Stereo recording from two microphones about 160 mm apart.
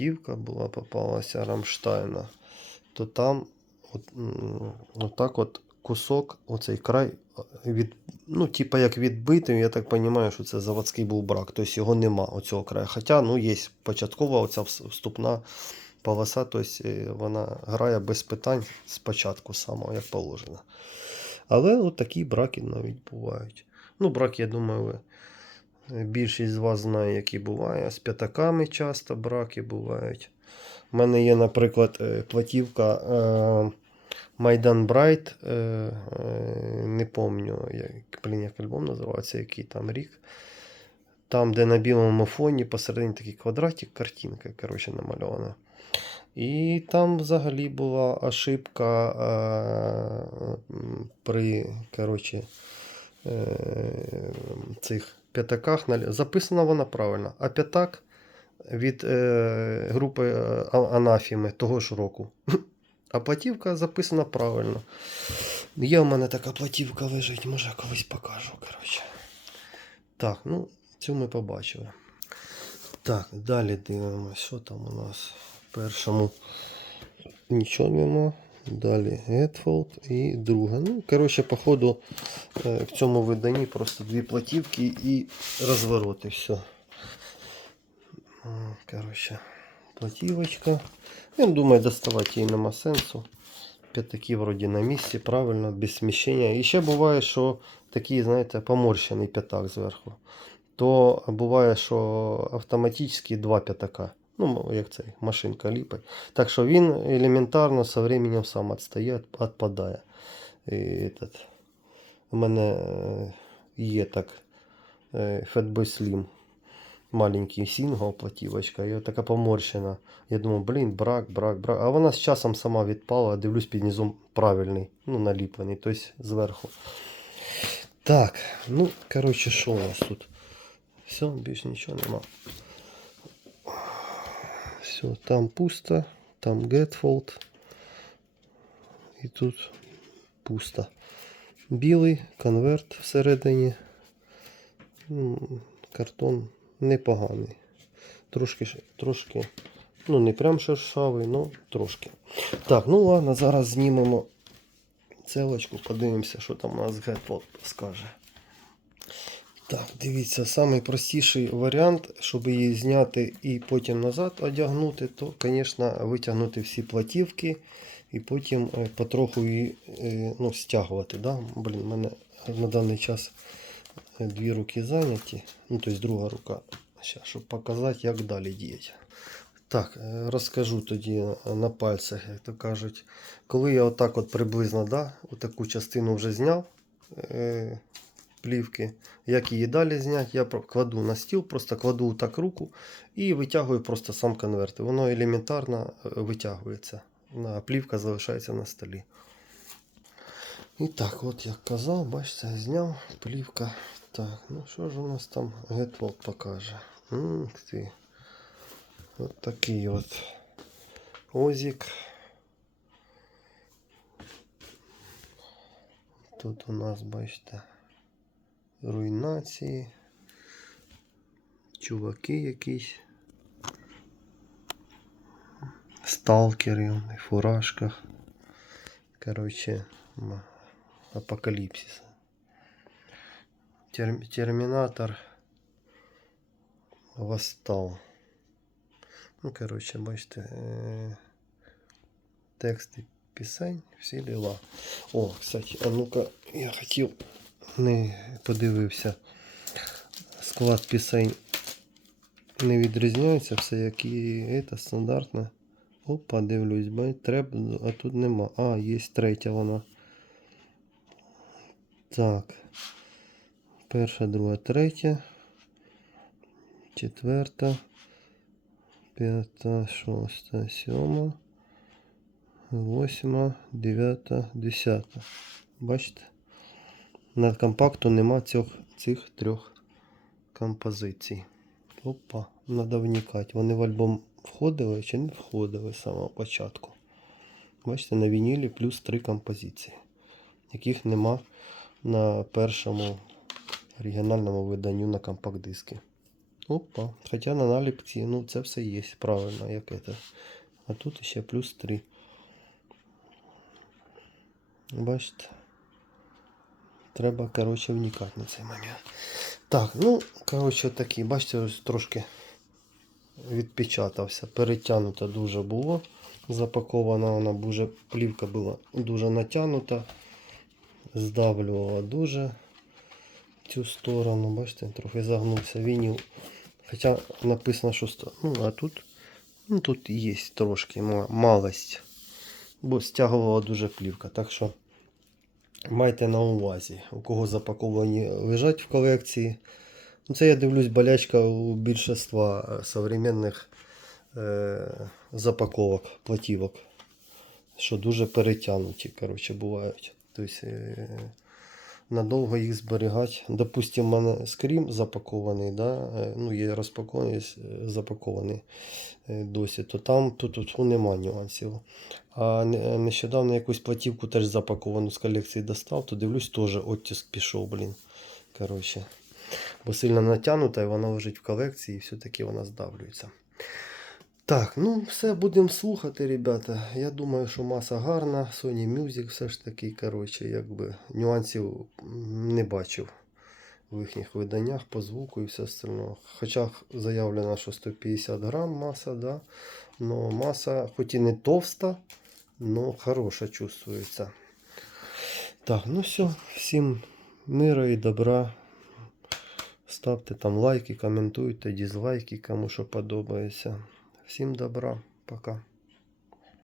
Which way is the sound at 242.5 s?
20° right (ahead or behind).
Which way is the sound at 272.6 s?
70° right (ahead or behind).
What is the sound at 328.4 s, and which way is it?
Speech, 30° right (ahead or behind).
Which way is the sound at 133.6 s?
45° right (ahead or behind).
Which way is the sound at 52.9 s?
60° right (ahead or behind).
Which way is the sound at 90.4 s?
60° right (ahead or behind).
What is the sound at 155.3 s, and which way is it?
Speech, 60° right (ahead or behind).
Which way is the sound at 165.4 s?
30° right (ahead or behind).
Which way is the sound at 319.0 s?
50° right (ahead or behind).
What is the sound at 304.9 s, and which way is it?
Speech, 50° right (ahead or behind).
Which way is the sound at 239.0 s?
25° right (ahead or behind).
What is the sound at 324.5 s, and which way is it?
Rub, 60° right (ahead or behind).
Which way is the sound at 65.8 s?
30° right (ahead or behind).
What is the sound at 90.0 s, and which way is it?
Speech, 35° right (ahead or behind).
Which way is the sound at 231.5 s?
30° right (ahead or behind).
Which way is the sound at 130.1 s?
50° right (ahead or behind).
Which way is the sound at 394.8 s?
30° right (ahead or behind).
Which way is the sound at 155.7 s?
40° right (ahead or behind).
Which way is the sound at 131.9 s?
30° right (ahead or behind).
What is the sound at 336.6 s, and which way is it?
Speech, 35° right (ahead or behind).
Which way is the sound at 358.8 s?
55° right (ahead or behind).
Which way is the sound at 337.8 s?
50° right (ahead or behind).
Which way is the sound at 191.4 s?
20° right (ahead or behind).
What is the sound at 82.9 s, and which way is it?
Speech, 45° right (ahead or behind).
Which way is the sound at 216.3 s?
20° right (ahead or behind).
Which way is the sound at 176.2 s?
35° right (ahead or behind).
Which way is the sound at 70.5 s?
30° right (ahead or behind).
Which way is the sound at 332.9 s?
25° right (ahead or behind).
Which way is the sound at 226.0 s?
10° right (ahead or behind).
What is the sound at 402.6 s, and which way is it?
Speech, 40° right (ahead or behind).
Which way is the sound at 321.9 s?
65° right (ahead or behind).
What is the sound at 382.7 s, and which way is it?
Speech, 20° right (ahead or behind).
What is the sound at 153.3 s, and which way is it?
Speech, 55° right (ahead or behind).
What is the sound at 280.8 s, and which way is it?
Speech, 20° right (ahead or behind).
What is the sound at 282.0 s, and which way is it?
Speech, 40° right (ahead or behind).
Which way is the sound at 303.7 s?
50° right (ahead or behind).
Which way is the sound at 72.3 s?
25° right (ahead or behind).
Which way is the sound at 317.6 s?
55° right (ahead or behind).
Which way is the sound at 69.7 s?
20° right (ahead or behind).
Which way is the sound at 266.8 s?
65° right (ahead or behind).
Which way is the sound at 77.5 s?
70° right (ahead or behind).